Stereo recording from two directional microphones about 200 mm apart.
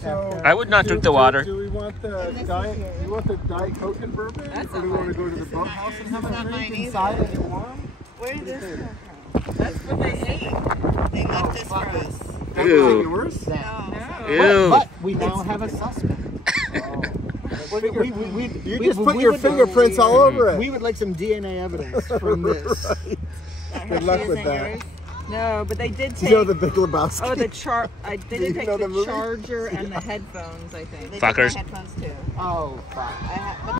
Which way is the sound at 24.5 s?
30° left (ahead or behind).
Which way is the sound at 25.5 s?
Centre (ahead or behind).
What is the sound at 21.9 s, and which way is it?
Speech, 15° left (ahead or behind).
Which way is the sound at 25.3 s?
20° left (ahead or behind).